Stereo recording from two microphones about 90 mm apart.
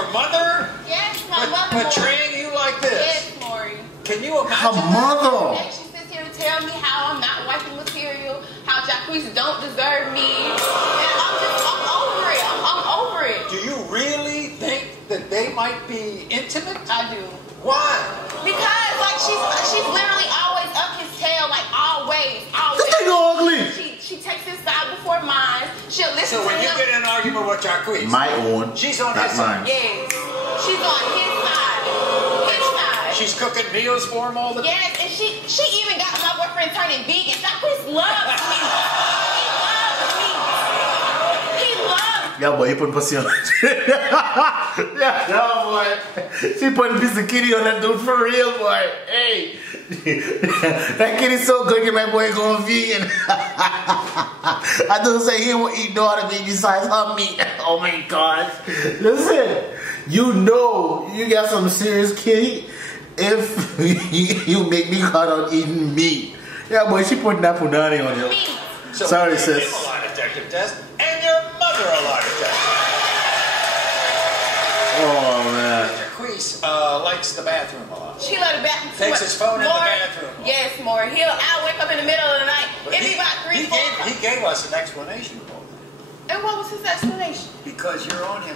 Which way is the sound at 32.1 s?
25° left (ahead or behind).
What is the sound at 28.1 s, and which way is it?
Speech, 5° right (ahead or behind).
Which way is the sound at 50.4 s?
5° right (ahead or behind).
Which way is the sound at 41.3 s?
30° left (ahead or behind).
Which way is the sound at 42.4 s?
Centre (ahead or behind).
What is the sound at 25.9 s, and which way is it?
Music, 30° left (ahead or behind).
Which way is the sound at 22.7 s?
5° right (ahead or behind).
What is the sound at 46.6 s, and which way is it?
Speech, centre (ahead or behind).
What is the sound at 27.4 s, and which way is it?
A man's voice, 30° left (ahead or behind).